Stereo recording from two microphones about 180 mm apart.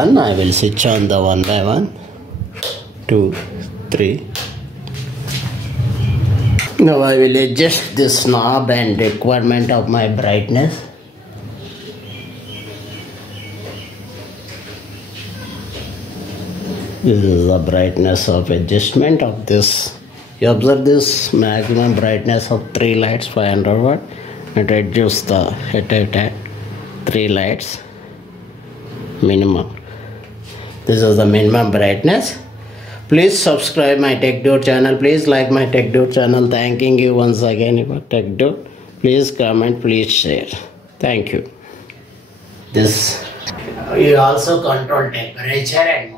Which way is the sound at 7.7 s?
20° left (ahead or behind).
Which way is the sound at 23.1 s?
30° left (ahead or behind).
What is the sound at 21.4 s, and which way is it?
Speech, 45° left (ahead or behind).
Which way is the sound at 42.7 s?
70° right (ahead or behind).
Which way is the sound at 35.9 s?
25° left (ahead or behind).